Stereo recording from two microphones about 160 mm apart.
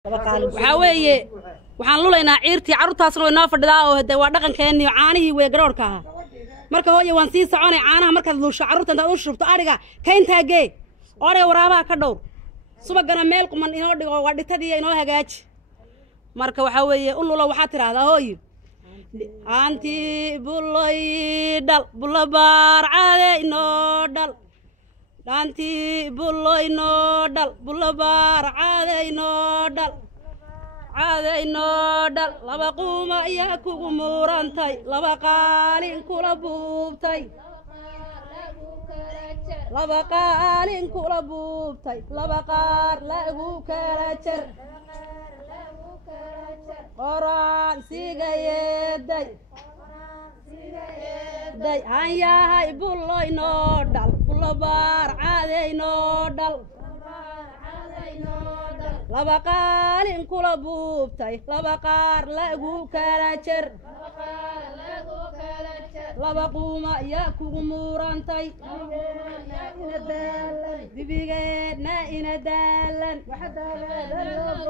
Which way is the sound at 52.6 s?
90° right.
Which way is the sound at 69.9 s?
65° right (ahead or behind).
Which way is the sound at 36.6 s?
80° right.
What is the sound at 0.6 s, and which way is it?
A man's voice, 40° right (ahead or behind).